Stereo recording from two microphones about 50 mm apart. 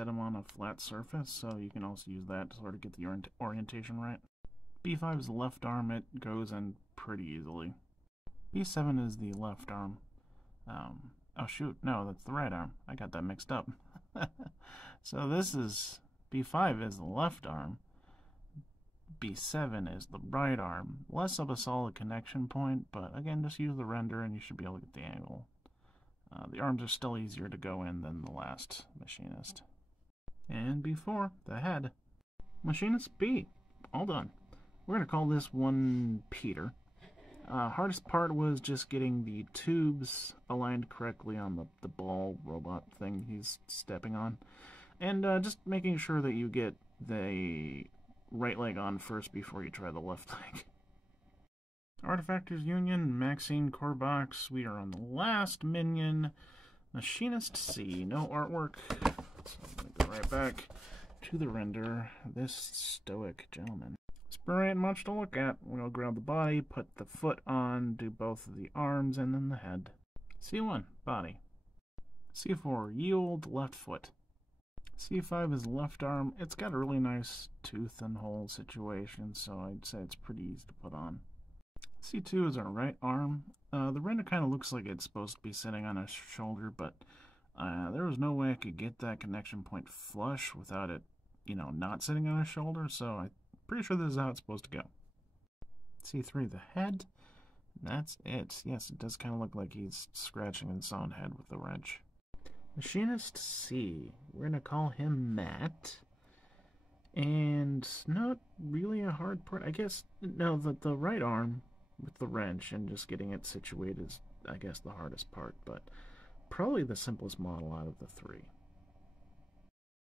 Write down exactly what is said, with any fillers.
set them on a flat surface, so you can also use that to sort of get the orient orientation right. b five is the left arm. It goes in pretty easily. b seven is the left arm. Um, oh shoot, no, that's the right arm. I got that mixed up. So this is, b five is the left arm. b seven is the right arm. Less of a solid connection point, but again, just use the render and you should be able to get the angle. Uh, the arms are still easier to go in than the last Machinist. And b four, the head. Machinist B, all done. We're going to call this one Peter. Uh, hardest part was just getting the tubes aligned correctly on the, the ball robot thing he's stepping on. And uh, just making sure that you get the right leg on first before you try the left leg. Artifactors Union, Maxine Corbox. We are on the last minion, Machinist C. No artwork. So I'm going to go right back to the render. This stoic gentleman. Spray ain't much to look at. We'll grab the body, put the foot on, do both of the arms, and then the head. C one, body. C four, yield, left foot. C five is left arm. It's got a really nice tooth and hole situation, so I'd say it's pretty easy to put on. C two is our right arm. Uh, the render kind of looks like it's supposed to be sitting on a shoulder, but uh, there was no way I could get that connection point flush without it, you know, not sitting on a shoulder, so I'm pretty sure this is how it's supposed to go. C three, the head. That's it. Yes, it does kind of look like he's scratching his own head with a wrench. Machinist C. We're going to call him Matt. And not really a hard part. I guess, no, the, the right arm with the wrench and just getting it situated is, I guess, the hardest part. But probably the simplest model out of the three.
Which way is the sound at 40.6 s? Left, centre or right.
Left.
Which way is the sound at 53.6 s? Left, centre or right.
Centre.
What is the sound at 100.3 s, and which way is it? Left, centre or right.
Speech, centre.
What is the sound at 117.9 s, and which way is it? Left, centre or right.
Speech, centre.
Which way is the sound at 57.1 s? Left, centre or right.
Centre.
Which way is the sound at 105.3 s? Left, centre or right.
Left.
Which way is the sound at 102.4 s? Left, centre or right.
Left.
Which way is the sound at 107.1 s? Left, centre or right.
Left.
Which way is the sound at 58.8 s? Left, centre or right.
Centre.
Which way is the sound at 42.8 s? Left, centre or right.
Left.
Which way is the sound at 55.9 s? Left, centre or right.
Centre.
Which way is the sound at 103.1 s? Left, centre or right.
Left.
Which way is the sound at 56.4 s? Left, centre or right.
Centre.